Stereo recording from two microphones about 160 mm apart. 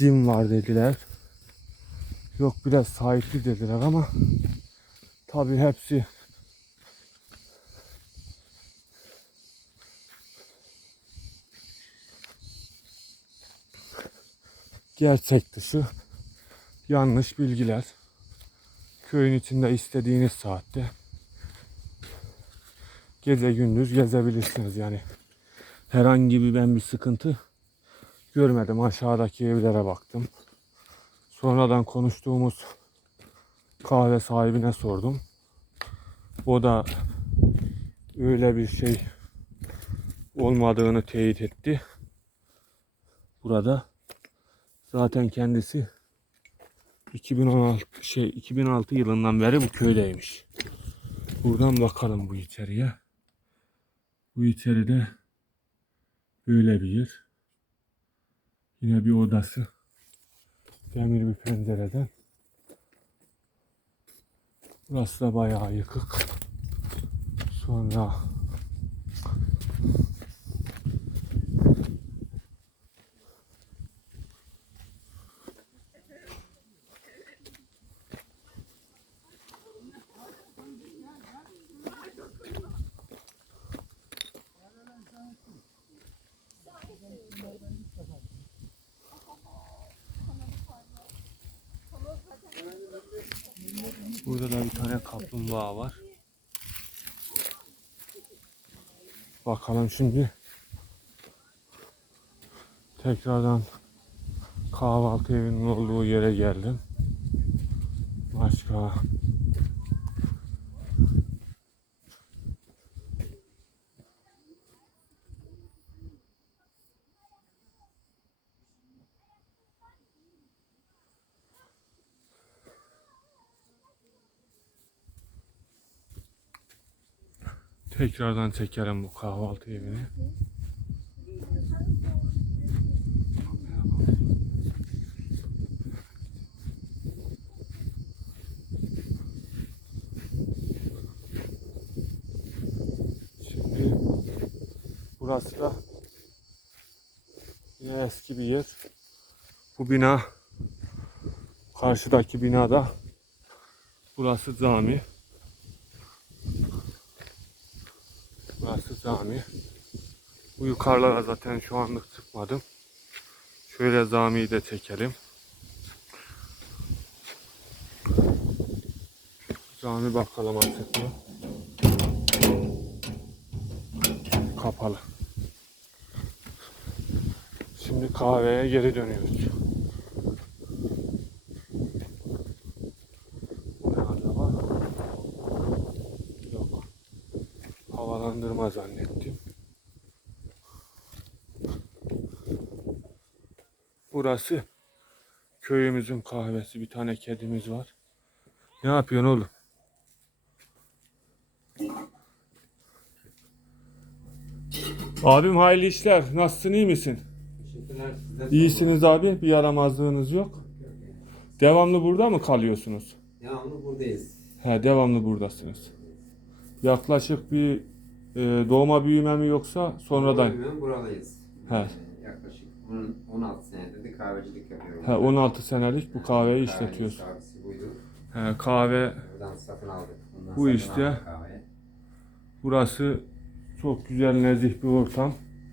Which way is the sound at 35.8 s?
70° right (ahead or behind).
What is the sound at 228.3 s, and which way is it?
Speech, 10° left (ahead or behind).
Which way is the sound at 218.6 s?
25° left (ahead or behind).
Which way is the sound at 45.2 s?
5° right (ahead or behind).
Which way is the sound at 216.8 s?
30° left (ahead or behind).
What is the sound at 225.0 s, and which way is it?
Speech, 30° left (ahead or behind).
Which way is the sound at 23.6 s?
15° left (ahead or behind).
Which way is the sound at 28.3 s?
5° left (ahead or behind).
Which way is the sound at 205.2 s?
35° left (ahead or behind).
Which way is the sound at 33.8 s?
15° left (ahead or behind).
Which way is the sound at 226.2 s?
30° left (ahead or behind).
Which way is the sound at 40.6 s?
Centre (ahead or behind).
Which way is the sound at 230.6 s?
5° left (ahead or behind).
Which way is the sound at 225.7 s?
40° left (ahead or behind).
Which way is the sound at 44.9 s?
25° right (ahead or behind).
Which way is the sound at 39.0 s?
15° left (ahead or behind).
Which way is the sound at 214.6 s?
40° left (ahead or behind).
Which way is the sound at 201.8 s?
90° right.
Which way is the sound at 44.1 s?
45° right (ahead or behind).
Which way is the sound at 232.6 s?
5° left (ahead or behind).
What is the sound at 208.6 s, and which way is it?
A man's voice, 30° left (ahead or behind).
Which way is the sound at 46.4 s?
80° right.